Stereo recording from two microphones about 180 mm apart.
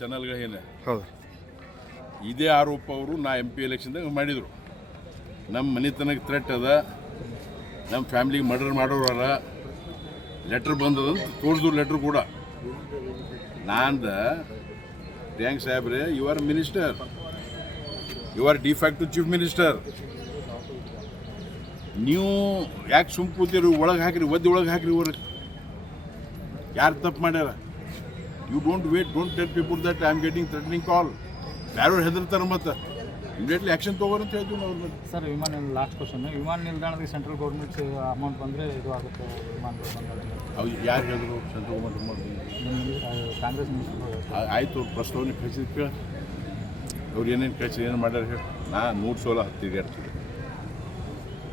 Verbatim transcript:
ಚಾನಲ್ಗಳೇನು ಹೌದು ಇದೇ ಆರೋಪ ಅವರು ನಾ ಎಂ ಪಿ ಎಲೆಕ್ಷನ್ದಾಗ ಮಾಡಿದರು. ನಮ್ಮ ಮನೆತನಕ್ಕೆ ಥ್ರೆಟ್ ಅದ, ನಮ್ಮ ಫ್ಯಾಮಿಲಿಗೆ ಮರ್ಡರ್ ಮಾಡೋರ ಲೆಟ್ರ್ ಬಂದದಂತ ತೋರಿಸಿದ್ರು. ಲೆಟ್ರ್ ಕೂಡ ನಾನ್ದ ಟ್ಯಾಂಕ್ ಸಾಹೇಬ್ರೆ, you are minister, you are ಡಿಫ್ಯಾಕ್ಟು chief minister, ನೀವು ಯಾಕೆ ಸುಮ್ ಕೂತೀರಿ? ಒಳಗೆ ಹಾಕಿರಿ, ಒದ್ದು ಒಳಗೆ ಹಾಕಿರಿ. ಹೊರಗೆ ಯಾರು ತಪ್ಪು ಮಾಡ್ಯಾರ? You don't wait, don't tell people that I am getting threatening ಕಾಲ್. ಯಾರು ಹೆದರ್ತಾರೆ ಮತ್ತೆ ಇಮಿಡಿಯೇಟ್ಲಿ ಆ್ಯಕ್ಷನ್ ತೊಗೋರು ಅಂತ ಹೇಳ್ತೀವಿ ನಾವು. ಸರ್ ವಿಮಾನ ಲಾಸ್ಟ್ ಕ್ವಶನ್, ವಿಮಾನ ನಿಲ್ದಾಣದ ಸೆಂಟ್ರಲ್ ಗೌರ್ಮೆಂಟ್ ಅಮೌಂಟ್ ಬಂದರೆ ಇದು ಆಗುತ್ತೆ ವಿಮಾನಗಳು? ಅವು ಯಾರು ಹೇಳಿದ್ರು ಸೆಂಟ್ರಲ್ ಗೌರ್ಮೆಂಟ್ ಮಾಡಿ? ಕಾಂಗ್ರೆಸ್ ಮಿನಿಸ್ಟರ್. ಆಯಿತು, ಪ್ರಸ್ತಾವನೆ ಕಳಿಸಿದ ಕೇಳ ಅವ್ರು ಏನೇನು ಕಳಿಸಿ ಏನು ಮಾಡ್ಯಾರ ಹೇಳಿ. ನಾ ನೂರು ಸೋಲ ಹತ್ತಿಗೆ ಇರ್ತೀವಿ.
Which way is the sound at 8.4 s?
10° right (ahead or behind).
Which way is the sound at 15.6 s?
Centre (ahead or behind).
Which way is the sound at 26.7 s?
5° left (ahead or behind).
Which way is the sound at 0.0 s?
Centre (ahead or behind).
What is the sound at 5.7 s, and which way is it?
Speech, centre (ahead or behind).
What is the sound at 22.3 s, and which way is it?
Speech, 30° left (ahead or behind).